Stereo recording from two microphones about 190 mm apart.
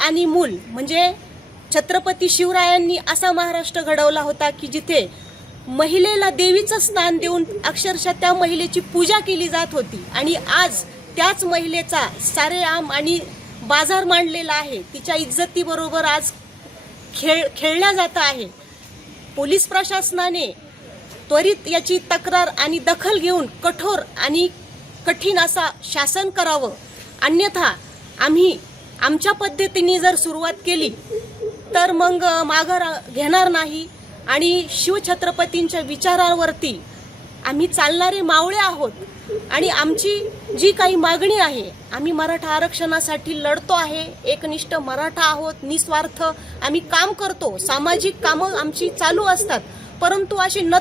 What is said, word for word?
आणि मूल म्हणजे छत्रपती शिवरायांनी असा महाराष्ट्र घडवला होता की जिथे महिलेला देवीचं स्थान देऊन अक्षरशः त्या महिलेची पूजा केली जात होती आणि आज त्याच महिलेचा सारेआम आणि बाजार मांडलेला आहे. तिच्या इज्जतीबरोबर आज खेळ खेळल्या जात आहे. पोलीस प्रशासनाने त्वरित याची तक्रार आणि दखल घेऊन कठोर आणि कठीण असा शासन करावं. अन्यथा आम्ही आमच्या पद्धतीने जर सुरुवात केली तर मग माघार घेणार नाही आणि शिवछत्रपतींच्या विचारांवरती आम्ही चालणारे मावळे आहोत. आणि आमची जी काही मागणी आहे, आम्ही मराठा आरक्षणासाठी लढतो आहे. एकनिष्ठ मराठा आहोत, निस्वार्थ आम्ही काम करतो, सामाजिक कामं आमची चालू असतात. परंतु अशी न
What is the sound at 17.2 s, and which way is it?
A woman's voice, centre (ahead or behind).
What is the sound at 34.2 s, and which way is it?
A woman's voice, centre (ahead or behind).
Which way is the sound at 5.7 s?
Centre (ahead or behind).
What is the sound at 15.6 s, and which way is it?
A woman's voice, centre (ahead or behind).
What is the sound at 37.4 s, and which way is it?
A woman's voice, centre (ahead or behind).